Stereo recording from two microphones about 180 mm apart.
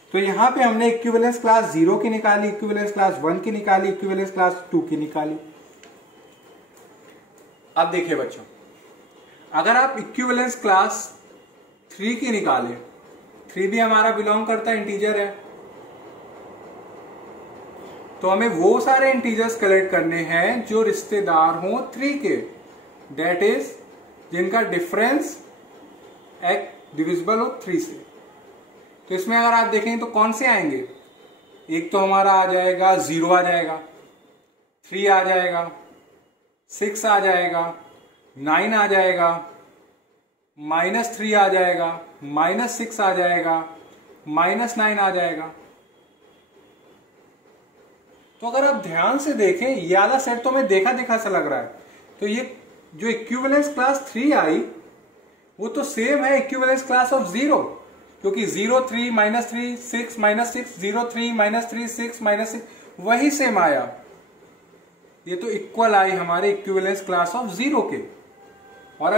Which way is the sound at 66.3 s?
25° left (ahead or behind).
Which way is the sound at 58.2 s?
30° left (ahead or behind).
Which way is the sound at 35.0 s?
25° left (ahead or behind).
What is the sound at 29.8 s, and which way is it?
A man's voice, 30° left (ahead or behind).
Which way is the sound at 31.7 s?
30° left (ahead or behind).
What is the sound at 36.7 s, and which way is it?
A man's voice, 30° left (ahead or behind).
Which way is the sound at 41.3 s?
30° left (ahead or behind).